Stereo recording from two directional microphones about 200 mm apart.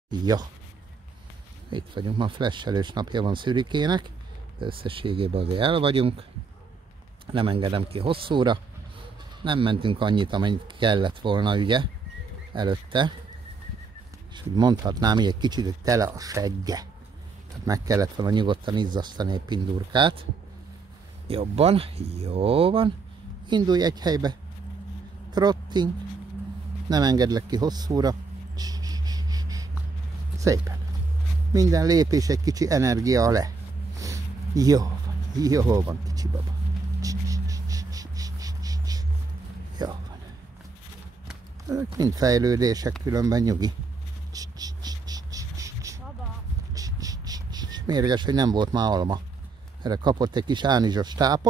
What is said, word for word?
Ja, itt vagyunk, ma flashelős napja van Szürikének, összességében azért el vagyunk, nem engedem ki hosszúra, nem mentünk annyit, amennyit kellett volna ugye előtte, és úgy mondhatnám, hogy egy kicsit hogy tele a segge, tehát meg kellett volna nyugodtan izzasztani egy pindurkát, jobban, jó van, indulj egy helybe, trotting, nem engedlek ki hosszúra, szépen. Minden lépés egy kicsi energia le. Jó van, jó van, kicsi baba. Jó van. Ezek mind fejlődések, különben nyugi. Mérges, hogy nem volt már alma. Erre kapott egy kis ánizsos tápot.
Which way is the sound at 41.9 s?
20° right (ahead or behind).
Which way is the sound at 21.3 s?
30° right (ahead or behind).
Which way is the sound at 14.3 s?
20° right (ahead or behind).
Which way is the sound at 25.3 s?
20° right (ahead or behind).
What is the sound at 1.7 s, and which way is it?
Speech, 25° right (ahead or behind).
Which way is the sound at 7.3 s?
25° right (ahead or behind).